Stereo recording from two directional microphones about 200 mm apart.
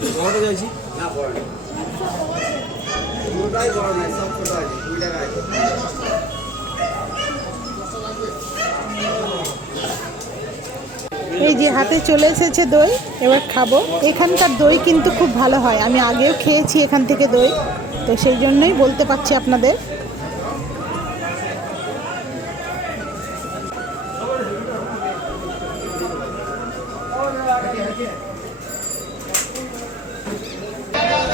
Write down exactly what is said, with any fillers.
বড়টা চাইছি না বড় না দুটাই বড় না সব ছোট আছে দুই টাকা আছে এই যে হাতে চলে এসেছে দই এবার খাবো এখানকার দই কিন্তু খুব ভালো হয় আমি আগেও খেয়েছি এখান থেকে দই তো সেই জন্যই বলতে পারছি আপনাদের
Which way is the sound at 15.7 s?
20° right (ahead or behind).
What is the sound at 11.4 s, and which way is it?
Speech, 15° right (ahead or behind).